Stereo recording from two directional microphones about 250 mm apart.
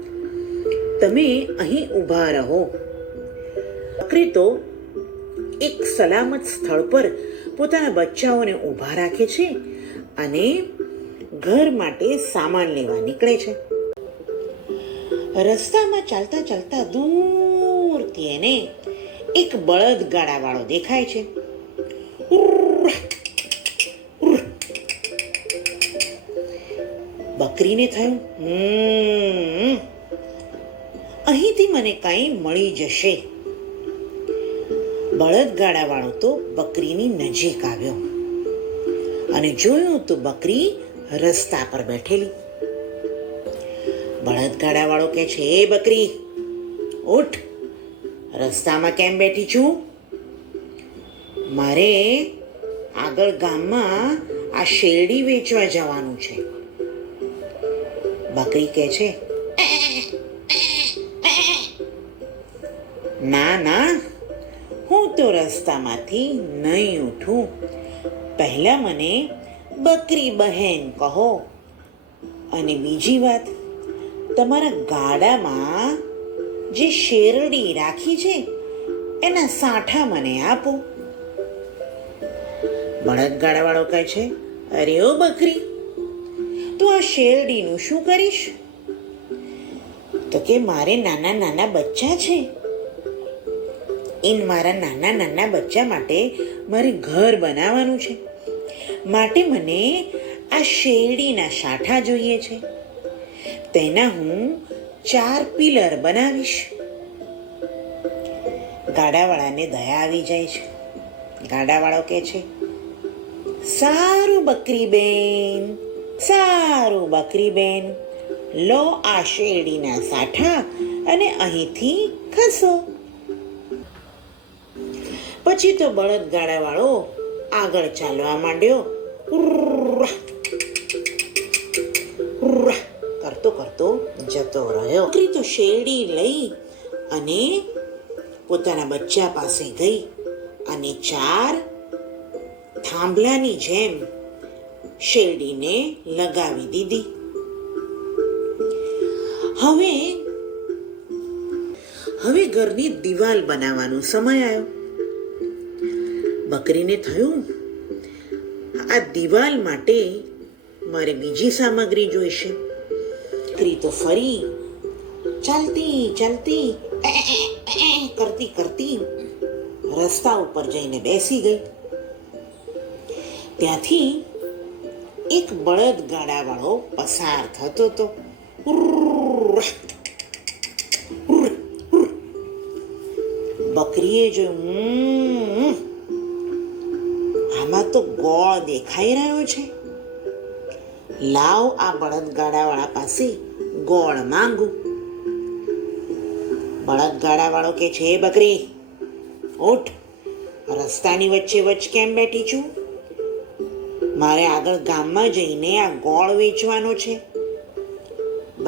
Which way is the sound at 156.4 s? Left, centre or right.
Right.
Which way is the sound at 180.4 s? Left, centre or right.
Right.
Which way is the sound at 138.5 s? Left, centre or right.
Right.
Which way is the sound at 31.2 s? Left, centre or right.
Right.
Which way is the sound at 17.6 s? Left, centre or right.
Right.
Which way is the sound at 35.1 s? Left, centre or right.
Right.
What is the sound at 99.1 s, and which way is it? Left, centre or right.
A woman's voice, right.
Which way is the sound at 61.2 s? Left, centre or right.
Right.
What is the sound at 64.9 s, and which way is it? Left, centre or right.
A woman's voice, right.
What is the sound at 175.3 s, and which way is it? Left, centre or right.
Speech, right.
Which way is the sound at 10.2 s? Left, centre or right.
Right.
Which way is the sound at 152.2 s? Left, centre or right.
Right.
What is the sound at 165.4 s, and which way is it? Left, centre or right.
A woman's voice, right.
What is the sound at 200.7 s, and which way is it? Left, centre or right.
Speech, right.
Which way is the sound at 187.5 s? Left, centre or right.
Right.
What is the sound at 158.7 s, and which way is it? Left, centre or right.
Speech, right.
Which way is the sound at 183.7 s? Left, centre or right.
Right.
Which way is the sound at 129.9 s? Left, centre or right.
Right.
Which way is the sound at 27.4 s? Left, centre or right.
Right.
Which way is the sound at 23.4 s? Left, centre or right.
Right.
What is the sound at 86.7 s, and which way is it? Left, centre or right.
A woman's voice, right.